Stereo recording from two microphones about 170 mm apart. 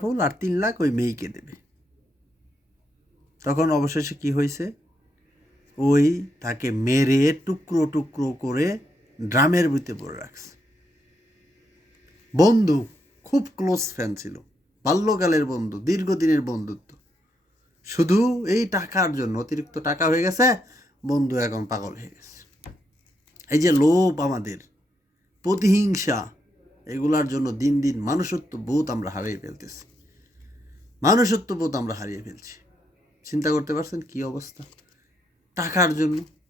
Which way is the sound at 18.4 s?
20° right (ahead or behind).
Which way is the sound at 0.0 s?
15° right (ahead or behind).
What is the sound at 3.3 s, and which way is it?
Speech, 15° right (ahead or behind).